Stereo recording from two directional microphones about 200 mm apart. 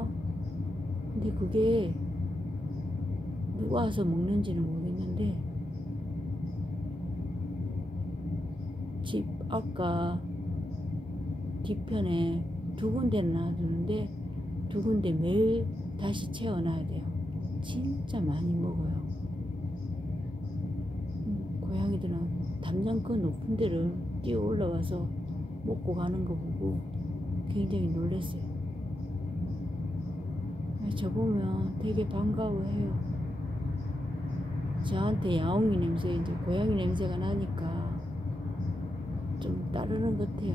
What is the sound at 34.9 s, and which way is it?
Speech, 25° right (ahead or behind).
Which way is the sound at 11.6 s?
25° right (ahead or behind).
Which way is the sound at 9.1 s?
25° right (ahead or behind).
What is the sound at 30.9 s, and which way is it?
Speech, 25° right (ahead or behind).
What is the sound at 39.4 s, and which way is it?
A woman's voice, 25° right (ahead or behind).